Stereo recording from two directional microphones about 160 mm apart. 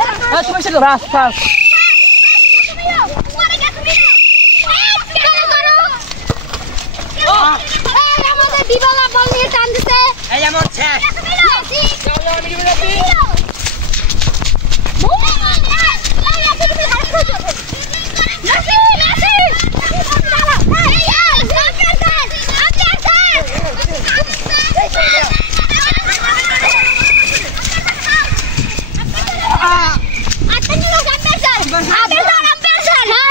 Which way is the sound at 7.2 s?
40° left (ahead or behind).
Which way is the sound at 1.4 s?
85° right.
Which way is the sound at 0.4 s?
5° right (ahead or behind).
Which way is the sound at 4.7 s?
35° right (ahead or behind).